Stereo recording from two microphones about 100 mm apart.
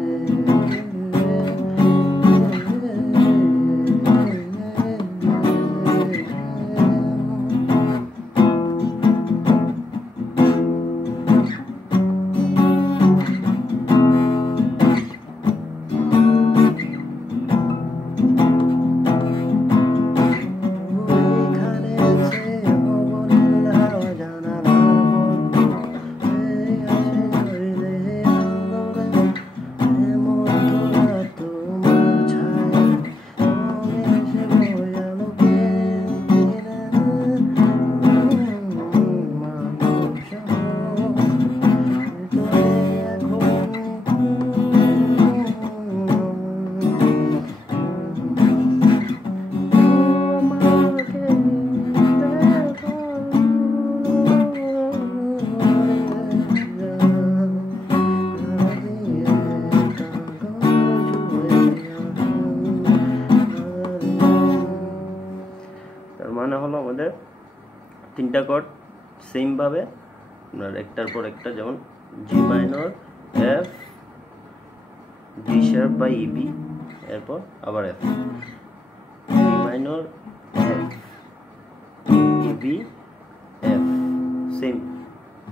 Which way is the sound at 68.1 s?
10° left (ahead or behind).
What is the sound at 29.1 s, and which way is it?
Guitar, 55° left (ahead or behind).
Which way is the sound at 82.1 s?
60° left (ahead or behind).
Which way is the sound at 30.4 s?
50° left (ahead or behind).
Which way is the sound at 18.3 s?
50° left (ahead or behind).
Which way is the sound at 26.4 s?
5° left (ahead or behind).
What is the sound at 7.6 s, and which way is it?
Music, 55° left (ahead or behind).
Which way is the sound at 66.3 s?
10° left (ahead or behind).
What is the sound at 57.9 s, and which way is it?
Music, 60° left (ahead or behind).